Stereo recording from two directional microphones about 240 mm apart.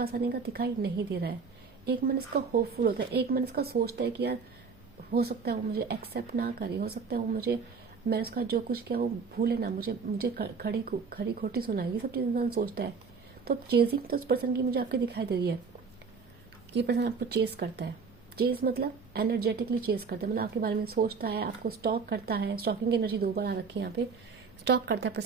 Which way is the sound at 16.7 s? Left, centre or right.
Right.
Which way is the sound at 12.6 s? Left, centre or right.
Right.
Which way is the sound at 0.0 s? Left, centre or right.
Right.